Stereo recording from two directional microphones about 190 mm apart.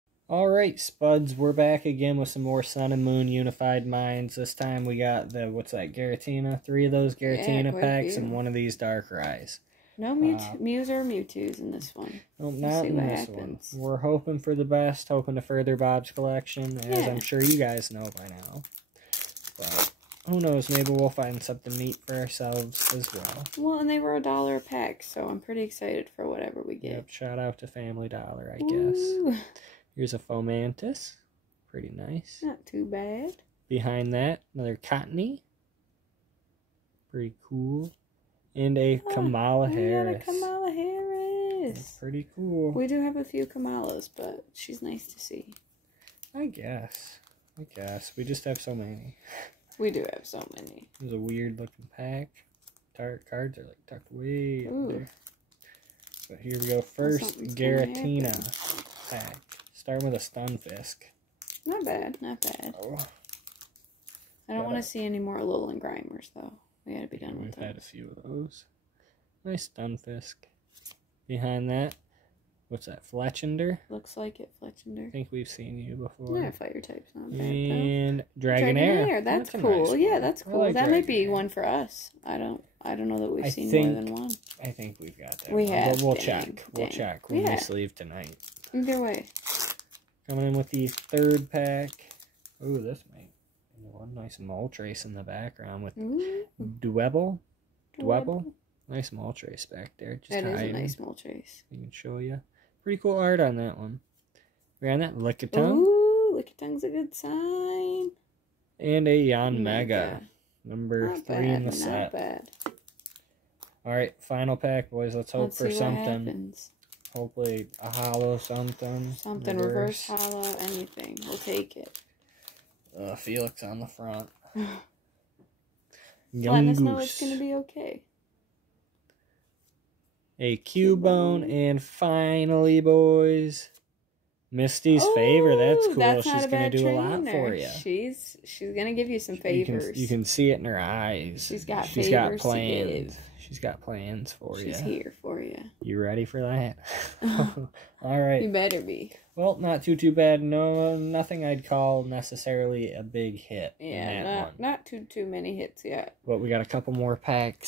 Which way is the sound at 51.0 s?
40° right (ahead or behind).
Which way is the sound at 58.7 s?
20° right (ahead or behind).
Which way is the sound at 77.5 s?
40° right (ahead or behind).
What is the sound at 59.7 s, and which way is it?
Speech, 40° right (ahead or behind).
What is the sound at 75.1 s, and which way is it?
Speech, 40° right (ahead or behind).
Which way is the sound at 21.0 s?
40° right (ahead or behind).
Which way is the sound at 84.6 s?
35° right (ahead or behind).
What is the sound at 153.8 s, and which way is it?
Speech, 40° left (ahead or behind).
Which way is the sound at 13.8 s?
40° right (ahead or behind).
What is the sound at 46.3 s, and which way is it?
Speech, 45° right (ahead or behind).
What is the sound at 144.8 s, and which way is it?
Speech, 30° left (ahead or behind).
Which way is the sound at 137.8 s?
40° left (ahead or behind).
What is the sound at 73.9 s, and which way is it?
Speech, 35° left (ahead or behind).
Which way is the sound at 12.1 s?
35° right (ahead or behind).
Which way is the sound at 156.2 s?
40° right (ahead or behind).